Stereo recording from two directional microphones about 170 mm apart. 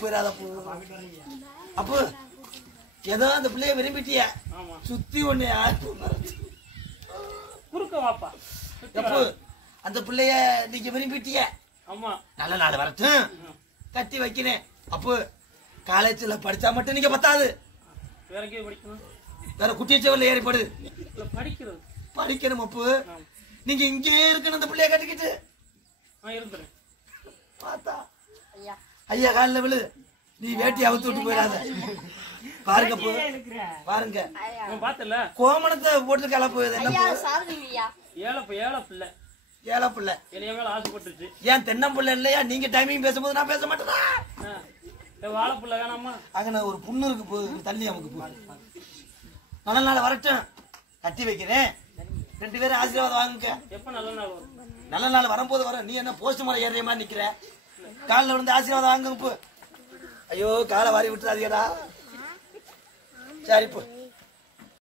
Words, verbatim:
அப்போ ஏதோ அந்த பிள்ளைய விரும்பிட்டிய சுத்தி ஒண்ணு குறுக்க வாப்பா அப்போ அந்த பிள்ளைய நீங்க விரும்பிட்டிய நல்ல நாள் வரட்டும் கட்டி வைக்கிறேன். அப்போ காலேஜ்ல படிச்சா மட்டும் நீங்க பத்தாது, வேற குட்டியச்சவர்ல ஏறிப்படு படிக்கணும். அப்போ நீங்க இங்கே இருக்கணும் அந்த பிள்ளைய கட்டிக்கிட்டு பார்த்தா ஐயா காலில் விழு, நீ வேட்டி அவுத்து விட்டு போயிடாத. பாருங்க பாருங்க கோமணத்தை போட்டு கிள போகுது. ஏழை பிள்ளை ஏன் தென்னம்பிள்ளை இல்லையா? நீங்க டைமிங் பேசும்போது நான் பேச மாட்டேனா? வாழைப்பிள்ளை வேணாமா? அங்க ஒரு புண்ணு இருக்கு தள்ளி நமக்கு நல்ல நாள் வரட்டும் கட்டி வைக்கிறேன். ரெண்டு பேரும் ஆசீர்வாதம் வாங்குங்க. எப்ப நல்ல நாள் வரும்? நல்ல நாள் வரும்போது வரும். நீ என்ன போஸ்ட் மரம் ஏறிய மாதிரி நிக்கிற? காலில் விழுந்து ஆசீர்வாதம் வாங்க. இப்போ ஐயோ காலை வாரி விட்டுறாதீங்கடா. சரி இப்போ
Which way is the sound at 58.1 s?
25° right (ahead or behind).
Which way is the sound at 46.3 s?
20° right (ahead or behind).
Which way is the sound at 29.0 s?
20° right (ahead or behind).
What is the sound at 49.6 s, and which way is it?
A man's voice, 25° right (ahead or behind).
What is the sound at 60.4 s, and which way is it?
A man's voice, 30° right (ahead or behind).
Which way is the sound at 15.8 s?
25° right (ahead or behind).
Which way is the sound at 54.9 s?
25° right (ahead or behind).